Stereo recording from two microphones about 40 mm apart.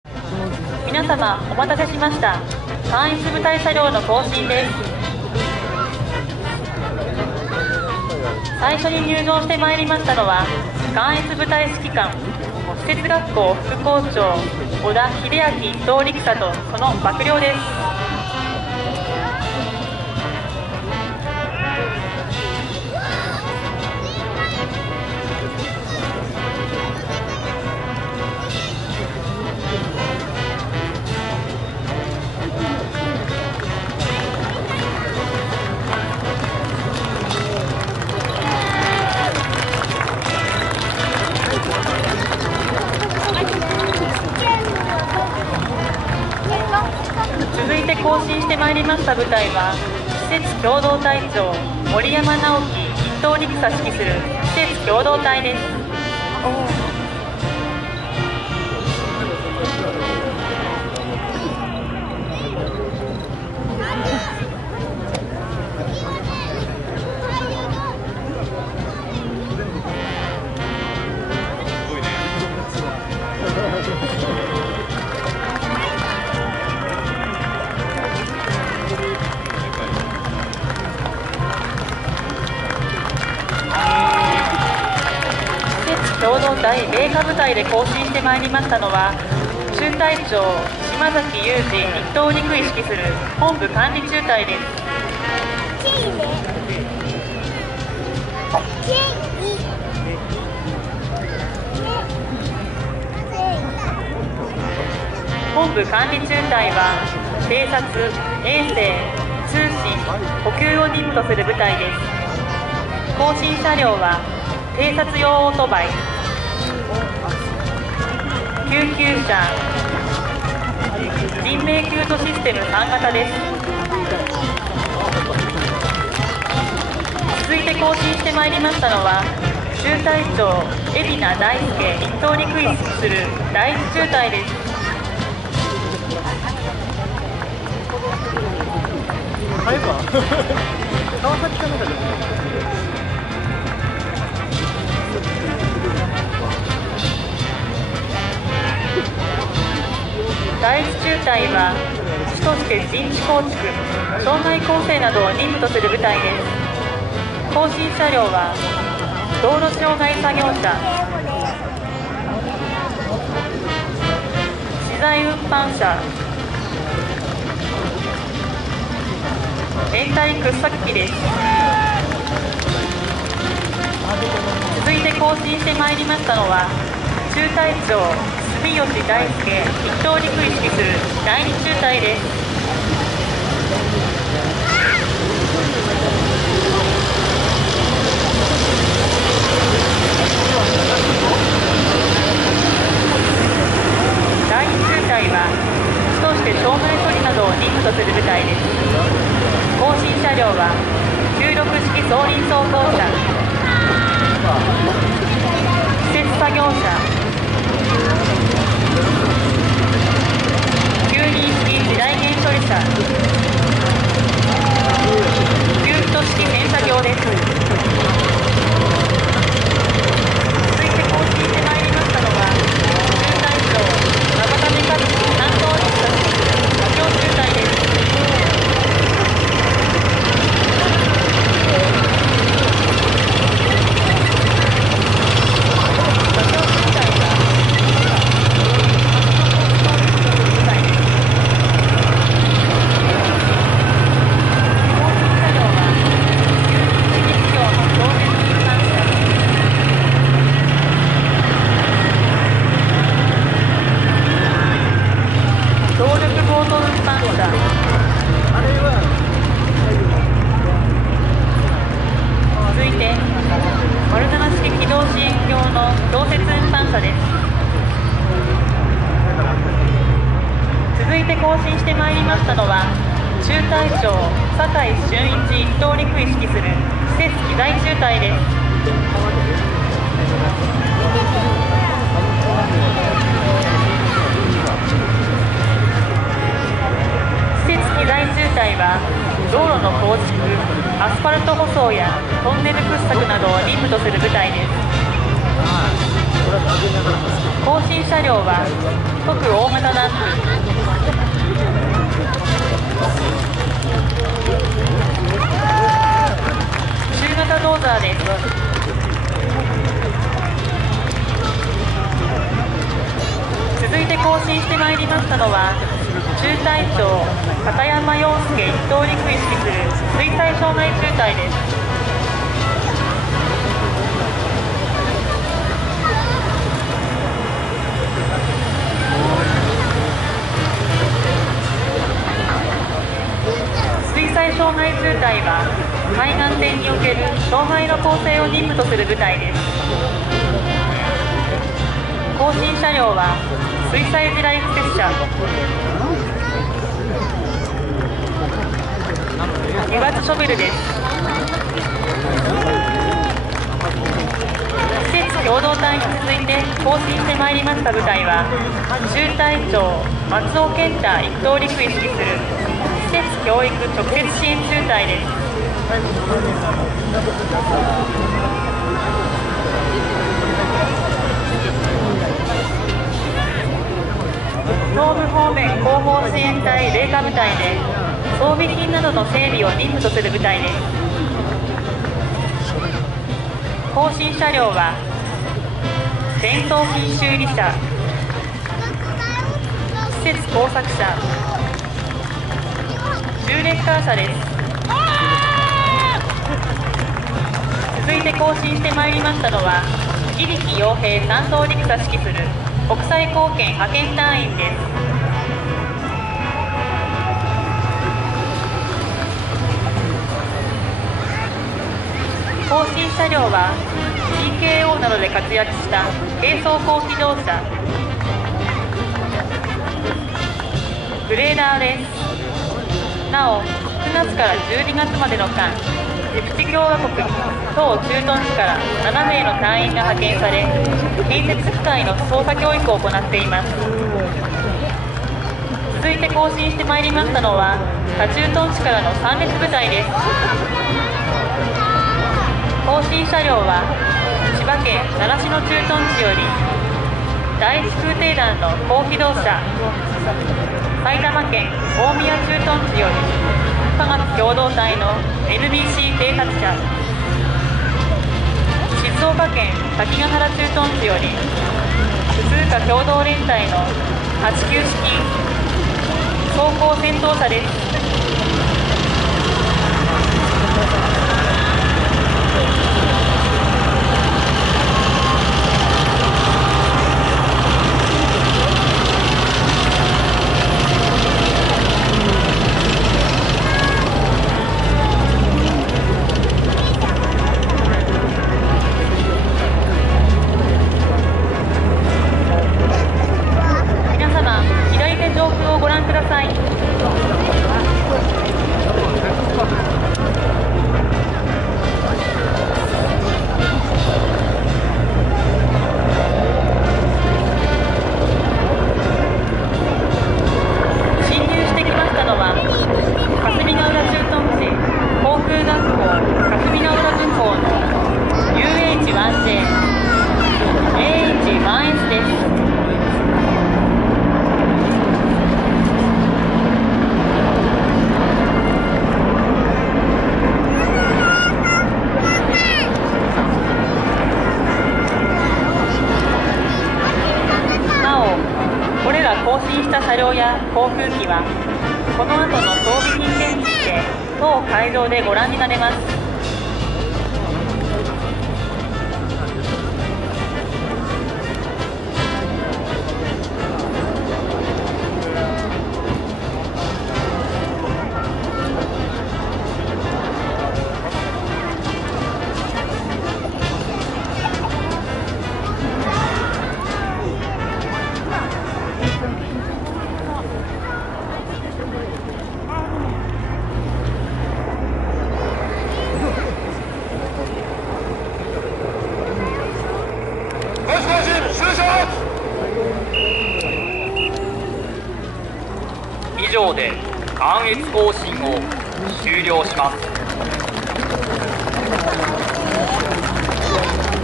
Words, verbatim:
皆様お待たせしました。簡易部隊車両の更新です。最初に入場してまいりましたのは簡易部隊指揮官、施設学校副校長小田秀明一等陸佐とその幕僚です。続いて行進してまいりました部隊は施設共同隊長森山直樹一等陸佐指揮する施設共同隊です。共同隊米花部隊で行進してまいりましたのは中隊長島崎裕二一等陸尉指揮する本部管理中隊です。本部管理中隊は偵察、衛星、通信、補給を任務とする部隊です。行進車両は偵察用オートバイ、救急車、人命救助システムさん型です。続いて行進してまいりましたのは中隊長海老名大輔一等陸尉指揮する第一中隊です。川崎かなんかで第一中隊は主として陣地構築、障害構成などを任務とする部隊です。行進車両は道路障害作業車、 資材運搬車、永代掘削機です。続いて行進してまいりましたのは、中隊長住吉大輔筆頭陸意識するだいに中隊です。だいに中隊は主として障害処理などを任務とする部隊です。行進車両はじゅうろく式装輪装甲車、施設作業車、きゅうにん式地雷原処理車、きゅう人式洗車業です。続いて行進してまいりましたのは、中隊長長亀和樹担当陸作作業中隊です。続いて行進してまいりましたのは、中隊長酒井俊一一等陸意識する施設機材中隊です。施設機材中隊は道路の構築、アスファルト舗装やトンネル掘削などを任務とする部隊です。行進車両は特大型ダンプ、中型ドーザーです。 続いて行進してまいりましたのは、中隊長片山陽介一等陸尉指揮する水災障害中隊です。水災障害中隊は海岸線における障害の構成を任務とする部隊です。行進車両は水災時ライフセッシャー、油圧ショベルです。施設共同隊に続いて行進してまいりました部隊は、中隊長松尾健太一等陸尉指揮する施設教育直接支援中隊です。東部方面後方支援隊冷夏部隊で装備品などの整備を任務とする部隊です。行進車両は戦闘品修理車、施設工作車、重レッカー車です。続いて行進してまいりましたのは、自力傭兵三等陸佐指揮する国際貢献派遣隊員です。行進車両は ティーケーオー などで活躍した軽装甲機動車、グレーダーです。なお、くがつからじゅうにがつまでの間、ジブチ共和国等駐屯地からななめいの隊員が派遣され、建設機械の操作教育を行っています。続いて行進してまいりましたのは、他駐屯地からの参列部隊です。行進車両は千葉県習志野駐屯地より第一空挺団の高機動車、埼玉県大宮駐屯地より科学共同体の エヌビーシー 偵察車、静岡県滝ヶ原駐屯地より鈴鹿共同連隊のはちきゅう式装甲戦闘車です。車両や航空機はこの後の装備品展示で当会場でご覧になれます。以上で関越行進を終了します。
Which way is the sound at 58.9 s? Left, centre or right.
Centre.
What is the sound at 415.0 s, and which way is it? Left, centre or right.
Speech, right.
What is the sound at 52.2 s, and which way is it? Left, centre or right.
Speech, centre.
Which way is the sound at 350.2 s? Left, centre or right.
Right.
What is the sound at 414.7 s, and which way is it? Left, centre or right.
Music, right.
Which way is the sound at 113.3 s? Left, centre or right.
Right.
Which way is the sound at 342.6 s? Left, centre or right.
Right.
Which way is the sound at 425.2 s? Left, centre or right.
Right.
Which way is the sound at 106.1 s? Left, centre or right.
Right.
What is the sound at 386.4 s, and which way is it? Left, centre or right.
A woman's voice, right.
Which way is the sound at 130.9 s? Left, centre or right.
Right.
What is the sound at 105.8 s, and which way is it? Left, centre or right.
Speech, right.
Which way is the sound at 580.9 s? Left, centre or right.
Right.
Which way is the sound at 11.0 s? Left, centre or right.
Right.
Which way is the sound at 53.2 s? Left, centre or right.
Right.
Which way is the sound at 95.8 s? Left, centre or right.
Left.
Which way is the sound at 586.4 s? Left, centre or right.
Right.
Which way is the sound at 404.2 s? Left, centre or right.
Right.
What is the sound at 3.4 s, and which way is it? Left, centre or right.
Speech, right.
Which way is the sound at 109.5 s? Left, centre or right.
Right.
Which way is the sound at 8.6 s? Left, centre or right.
Right.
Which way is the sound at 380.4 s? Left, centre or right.
Right.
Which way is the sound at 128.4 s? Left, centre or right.
Right.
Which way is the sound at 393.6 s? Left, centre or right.
Right.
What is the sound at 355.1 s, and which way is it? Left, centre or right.
Speech, right.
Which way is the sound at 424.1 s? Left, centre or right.
Right.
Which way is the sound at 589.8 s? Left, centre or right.
Right.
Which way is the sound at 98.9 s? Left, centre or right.
Left.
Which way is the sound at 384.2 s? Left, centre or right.
Right.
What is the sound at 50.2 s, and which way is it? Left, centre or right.
Speech, right.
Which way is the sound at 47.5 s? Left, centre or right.
Right.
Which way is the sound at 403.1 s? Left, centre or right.
Right.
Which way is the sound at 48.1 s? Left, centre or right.
Right.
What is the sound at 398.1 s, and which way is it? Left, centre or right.
Speech, right.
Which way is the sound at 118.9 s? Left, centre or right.
Right.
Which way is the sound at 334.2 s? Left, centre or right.
Right.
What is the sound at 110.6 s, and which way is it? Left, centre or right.
Speech, right.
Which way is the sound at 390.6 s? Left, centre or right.
Centre.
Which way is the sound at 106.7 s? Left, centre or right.
Centre.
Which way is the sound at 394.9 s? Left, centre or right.
Centre.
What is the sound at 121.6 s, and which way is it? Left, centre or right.
Speech, right.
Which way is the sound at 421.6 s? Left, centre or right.
Right.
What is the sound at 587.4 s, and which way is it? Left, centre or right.
Run, right.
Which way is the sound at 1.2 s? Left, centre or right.
Right.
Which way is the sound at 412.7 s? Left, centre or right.
Right.